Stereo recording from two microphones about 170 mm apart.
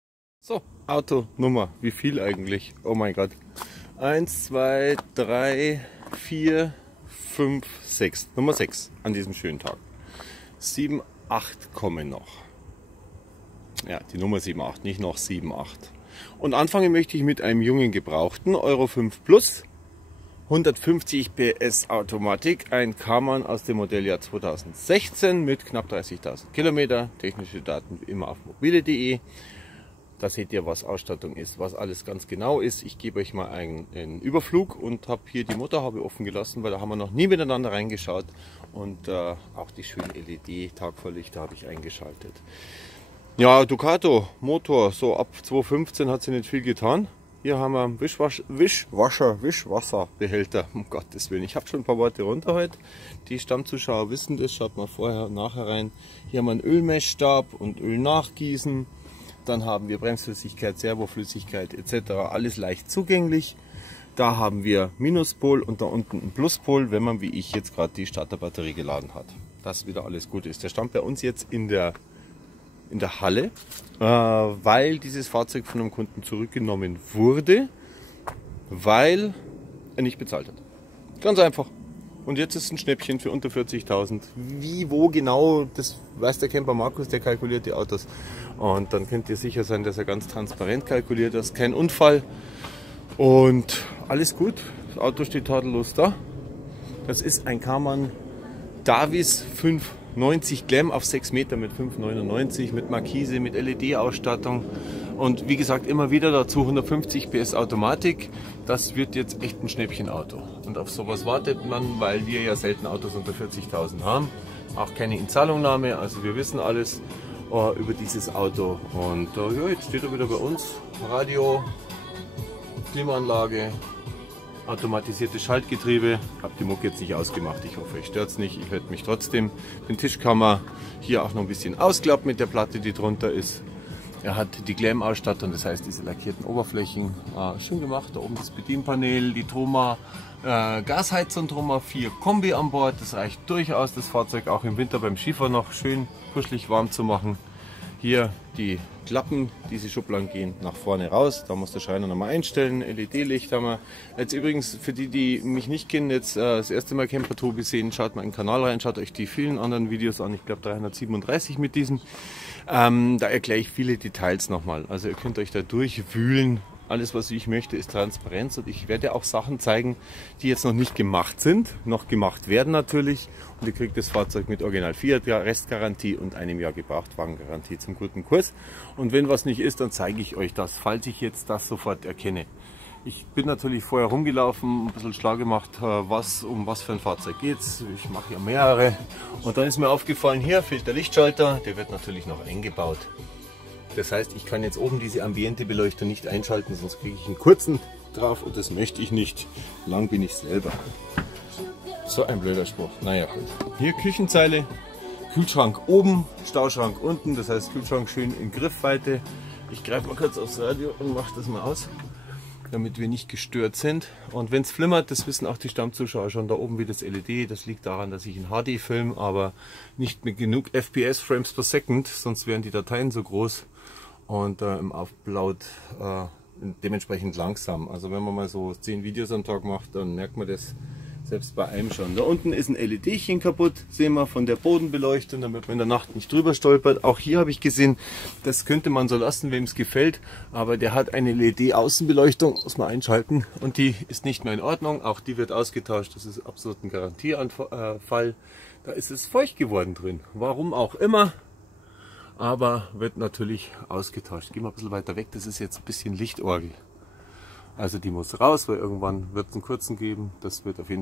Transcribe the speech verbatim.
So, Autonummer, wie viel eigentlich? Oh mein Gott. eins, zwei, drei, vier, fünf, sechs. Nummer sechs an diesem schönen Tag. sieben, acht kommen noch. Ja, die Nummer sieben, acht, nicht noch sieben, acht. Und anfangen möchte ich mit einem jungen Gebrauchten, Euro fünf Plus, hundertfünfzig P S Automatik, ein Karmann aus dem Modelljahr zweitausendsechzehn mit knapp dreißigtausend Kilometer. Technische Daten wie immer auf mobile punkt de. Da seht ihr, was Ausstattung ist, was alles ganz genau ist. Ich gebe euch mal einen, einen Überflug und habe hier die Motorhaube offen gelassen, weil da haben wir noch nie miteinander reingeschaut. Und äh, auch die schönen L E D-Tagvorlichter habe ich eingeschaltet. Ja, Ducato Motor, so ab zweitausendfünfzehn hat sich nicht viel getan. Hier haben wir einen Wischwasch, Wischwascher, Wischwasserbehälter, um Gottes Willen. Ich habe schon ein paar Worte runter heute. Die Stammzuschauer wissen das, schaut mal vorher und nachher rein. Hier haben wir einen Ölmessstab und Öl nachgießen. Dann haben wir Bremsflüssigkeit, Servoflüssigkeit et cetera. Alles leicht zugänglich. Da haben wir Minuspol und da unten einen Pluspol, wenn man wie ich jetzt gerade die Starterbatterie geladen hat. Das wieder alles gut ist. Der stand bei uns jetzt in der, in der Halle, äh, weil dieses Fahrzeug von einem Kunden zurückgenommen wurde, weil er nicht bezahlt hat. Ganz einfach. Und jetzt ist ein Schnäppchen für unter vierzigtausend. Wie, wo genau, das weiß der Camper Markus, der kalkuliert die Autos. Und dann könnt ihr sicher sein, dass er ganz transparent kalkuliert, das ist kein Unfall. Und alles gut, das Auto steht tadellos da. Das ist ein Karmann Davis fünfhundertneunzig Glam auf sechs Meter mit fünf neunundneunzig, mit Markise, mit L E D-Ausstattung. Und wie gesagt, immer wieder dazu hundertfünfzig P S Automatik. Das wird jetzt echt ein Schnäppchenauto. Und auf sowas wartet man, weil wir ja selten Autos unter vierzigtausend haben. Auch keine Inzahlungnahme, also wir wissen alles uh, über dieses Auto. Und uh, ja, jetzt steht er wieder bei uns. Radio, Klimaanlage, automatisiertes Schaltgetriebe. Ich habe die Mucke jetzt nicht ausgemacht, ich hoffe, euch stört es nicht. Ich werde mich trotzdem. Den Tisch kann man hier auch noch ein bisschen ausklappen mit der Platte, die drunter ist. Er hat die Glam-Ausstattung, das heißt diese lackierten Oberflächen, äh, schön gemacht. Da oben das Bedienpanel, die Troma äh, Gasheizung, Troma vier Kombi an Bord. Das reicht durchaus, das Fahrzeug auch im Winter beim Skifahren noch schön kuschelig warm zu machen. Hier die Klappen, diese Schubladen gehen nach vorne raus. Da muss der Schreiner nochmal einstellen. L E D-Licht haben wir. Jetzt übrigens, für die, die mich nicht kennen, jetzt äh, das erste Mal Camper Tobi sehen, schaut mal in den Kanal rein, schaut euch die vielen anderen Videos an. Ich glaube dreihundertsiebenunddreißig mit diesem. Ähm, da erkläre ich viele Details nochmal. Also ihr könnt euch da durchwühlen. Alles, was ich möchte, ist Transparenz. Und ich werde auch Sachen zeigen, die jetzt noch nicht gemacht sind, noch gemacht werden natürlich. Und ihr kriegt das Fahrzeug mit Original Fiat Restgarantie und einem Jahr Gebrauchtwagengarantie zum guten Kurs. Und wenn was nicht ist, dann zeige ich euch das, falls ich jetzt das sofort erkenne. Ich bin natürlich vorher rumgelaufen, ein bisschen schlau gemacht, was, um was für ein Fahrzeug geht es. Ich mache ja mehrere. Und dann ist mir aufgefallen, hier fehlt der Lichtschalter, der wird natürlich noch eingebaut. Das heißt, ich kann jetzt oben diese Ambiente-Beleuchtung nicht einschalten, sonst kriege ich einen kurzen drauf und das möchte ich nicht. Lang bin ich selber. So ein blöder Spruch. Naja, gut. Hier Küchenzeile, Kühlschrank oben, Stauschrank unten, das heißt Kühlschrank schön in Griffweite. Ich greife mal kurz aufs Radio und mache das mal aus, damit wir nicht gestört sind. Und wenn es flimmert, das wissen auch die Stammzuschauer schon, da oben wie das L E D, das liegt daran, dass ich in H D filme, aber nicht mit genug F P S, Frames per Second, sonst wären die Dateien so groß und äh, im Upload äh, dementsprechend langsam. Also wenn man mal so zehn Videos am Tag macht, dann merkt man das selbst bei einem schon. Da unten ist ein L E D-chen kaputt, sehen wir, von der Bodenbeleuchtung, damit man in der Nacht nicht drüber stolpert. Auch hier habe ich gesehen, das könnte man so lassen, wem es gefällt, aber der hat eine L E D-Außenbeleuchtung, muss man einschalten und die ist nicht mehr in Ordnung. Auch die wird ausgetauscht, das ist absolut ein Garantieanfall. Da ist es feucht geworden drin, warum auch immer, aber wird natürlich ausgetauscht. Gehen wir ein bisschen weiter weg, das ist jetzt ein bisschen Lichtorgel. Also die muss raus, weil irgendwann wird es einen kurzen geben, das wird auf jeden Fall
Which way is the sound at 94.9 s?
5° left (ahead or behind).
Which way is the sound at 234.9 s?
20° right (ahead or behind).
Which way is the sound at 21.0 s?
10° right (ahead or behind).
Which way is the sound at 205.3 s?
30° left (ahead or behind).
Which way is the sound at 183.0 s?
15° left (ahead or behind).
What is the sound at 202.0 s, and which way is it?
Speech, 30° left (ahead or behind).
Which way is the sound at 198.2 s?
30° left (ahead or behind).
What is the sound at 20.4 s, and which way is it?
Speech, 20° left (ahead or behind).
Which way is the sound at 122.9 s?
25° right (ahead or behind).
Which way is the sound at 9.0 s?
15° right (ahead or behind).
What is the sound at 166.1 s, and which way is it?
Speech, centre (ahead or behind).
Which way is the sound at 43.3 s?
5° left (ahead or behind).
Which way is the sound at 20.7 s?
10° left (ahead or behind).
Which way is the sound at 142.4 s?
Centre (ahead or behind).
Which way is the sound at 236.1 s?
25° left (ahead or behind).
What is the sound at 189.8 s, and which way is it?
Speech, centre (ahead or behind).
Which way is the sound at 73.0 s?
5° left (ahead or behind).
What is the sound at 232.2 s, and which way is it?
Speech, 10° left (ahead or behind).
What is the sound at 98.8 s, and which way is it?
Speech, centre (ahead or behind).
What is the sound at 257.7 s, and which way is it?
Speech, 10° left (ahead or behind).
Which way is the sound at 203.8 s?
50° left (ahead or behind).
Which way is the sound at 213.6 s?
Centre (ahead or behind).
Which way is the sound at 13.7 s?
Centre (ahead or behind).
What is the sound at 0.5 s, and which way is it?
Speech, centre (ahead or behind).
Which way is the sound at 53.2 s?
5° left (ahead or behind).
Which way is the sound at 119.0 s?
10° right (ahead or behind).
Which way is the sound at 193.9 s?
5° left (ahead or behind).